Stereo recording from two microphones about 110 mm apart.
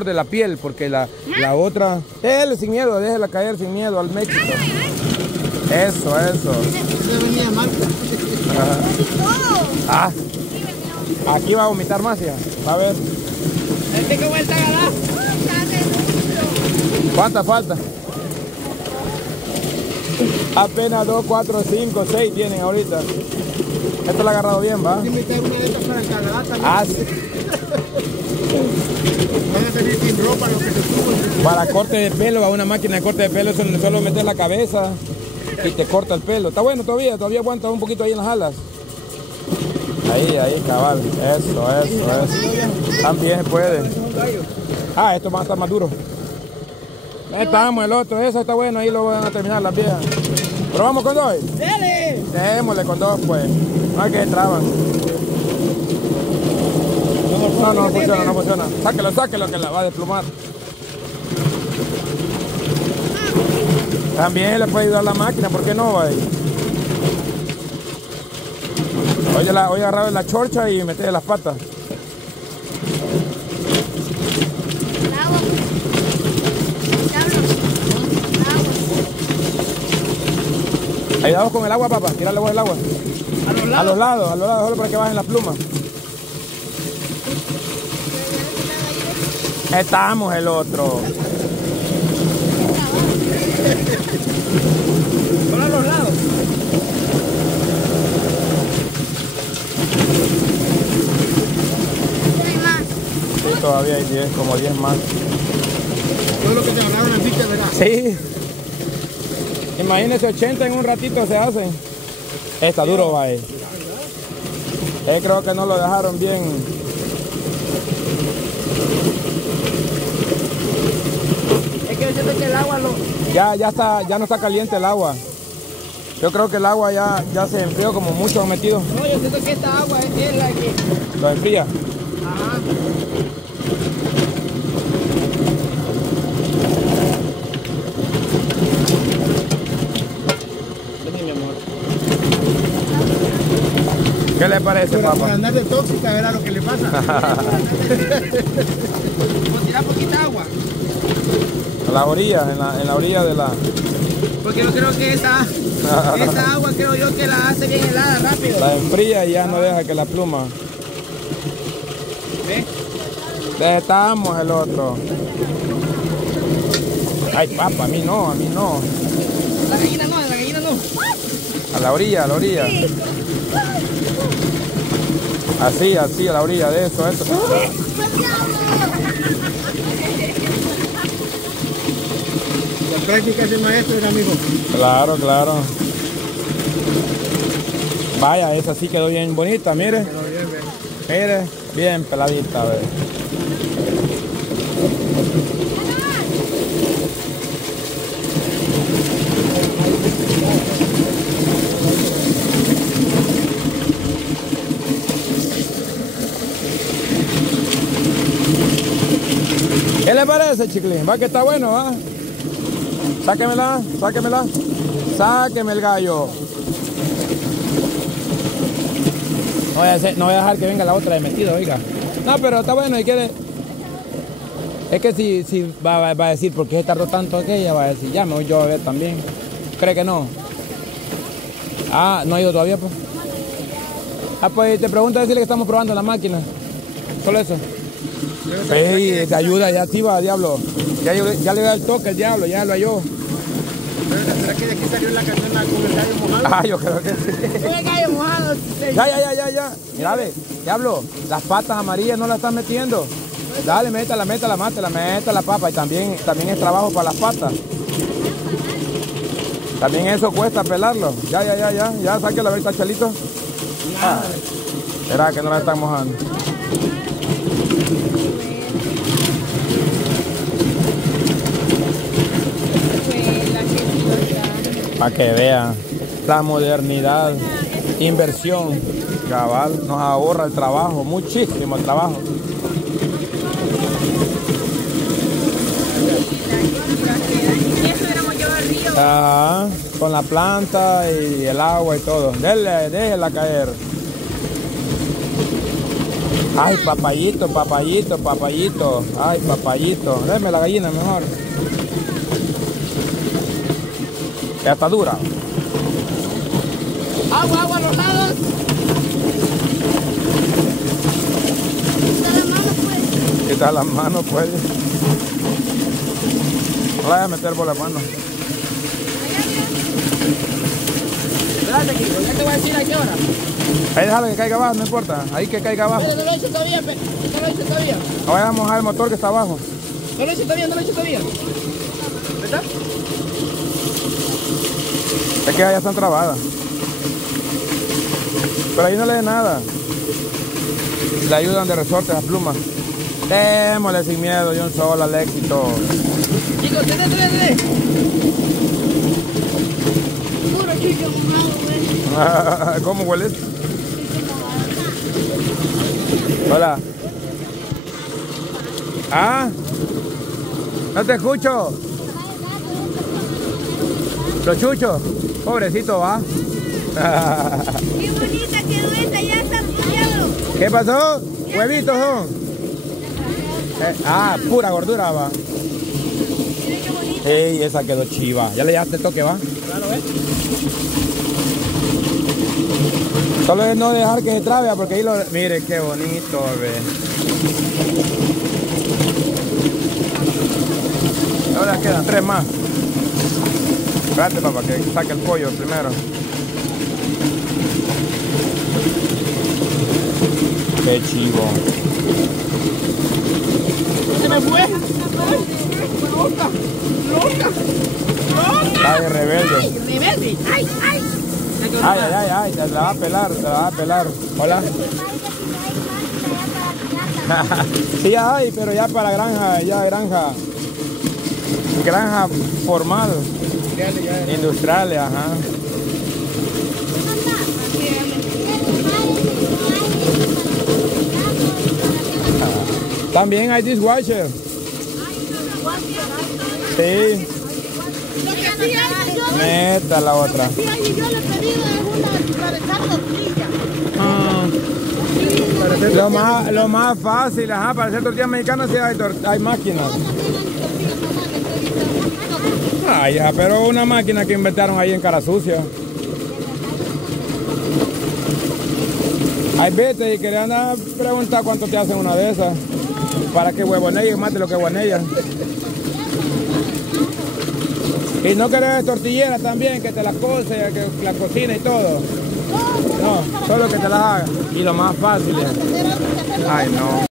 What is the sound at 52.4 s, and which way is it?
Speech, 40° left (ahead or behind).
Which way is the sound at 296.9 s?
45° left (ahead or behind).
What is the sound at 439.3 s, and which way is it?
Speech, 55° left (ahead or behind).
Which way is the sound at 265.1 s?
35° left (ahead or behind).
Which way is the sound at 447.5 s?
10° left (ahead or behind).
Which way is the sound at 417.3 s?
35° left (ahead or behind).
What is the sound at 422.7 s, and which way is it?
Speech, 40° left (ahead or behind).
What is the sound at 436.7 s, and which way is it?
Speech, 40° left (ahead or behind).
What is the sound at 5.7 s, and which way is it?
Speech, 25° left (ahead or behind).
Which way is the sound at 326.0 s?
55° left (ahead or behind).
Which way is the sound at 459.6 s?
50° left (ahead or behind).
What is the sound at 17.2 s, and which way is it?
Speech, 40° right (ahead or behind).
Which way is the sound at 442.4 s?
35° left (ahead or behind).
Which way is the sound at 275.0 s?
55° left (ahead or behind).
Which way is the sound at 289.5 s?
45° left (ahead or behind).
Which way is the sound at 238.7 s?
40° left (ahead or behind).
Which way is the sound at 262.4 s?
20° left (ahead or behind).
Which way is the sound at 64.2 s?
25° left (ahead or behind).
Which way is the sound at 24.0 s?
30° left (ahead or behind).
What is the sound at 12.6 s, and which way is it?
Speech, 40° left (ahead or behind).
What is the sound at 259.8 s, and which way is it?
Speech, 25° left (ahead or behind).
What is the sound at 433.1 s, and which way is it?
Speech, 55° left (ahead or behind).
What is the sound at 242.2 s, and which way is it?
Speech, 90° left.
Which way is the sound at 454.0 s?
90° left.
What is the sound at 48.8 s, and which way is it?
Speech, 55° left (ahead or behind).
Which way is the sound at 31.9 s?
80° left.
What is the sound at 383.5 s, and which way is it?
Speech, 30° left (ahead or behind).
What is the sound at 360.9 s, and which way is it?
Speech, 20° left (ahead or behind).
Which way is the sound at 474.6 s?
60° left (ahead or behind).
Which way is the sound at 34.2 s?
55° left (ahead or behind).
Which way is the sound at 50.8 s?
50° left (ahead or behind).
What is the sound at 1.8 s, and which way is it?
Speech, 40° left (ahead or behind).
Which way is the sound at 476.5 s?
15° left (ahead or behind).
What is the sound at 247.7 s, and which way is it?
Speech, 40° left (ahead or behind).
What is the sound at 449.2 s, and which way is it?
Speech, 40° left (ahead or behind).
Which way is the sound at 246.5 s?
10° left (ahead or behind).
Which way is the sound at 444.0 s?
45° left (ahead or behind).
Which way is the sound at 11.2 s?
70° left (ahead or behind).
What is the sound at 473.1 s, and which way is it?
Speech, 65° left (ahead or behind).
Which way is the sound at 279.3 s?
5° right (ahead or behind).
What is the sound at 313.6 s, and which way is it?
Speech, 15° left (ahead or behind).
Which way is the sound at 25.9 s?
30° right (ahead or behind).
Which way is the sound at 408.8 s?
25° left (ahead or behind).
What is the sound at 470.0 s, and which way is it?
Speech, 90° left.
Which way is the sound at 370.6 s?
30° left (ahead or behind).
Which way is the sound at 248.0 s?
25° left (ahead or behind).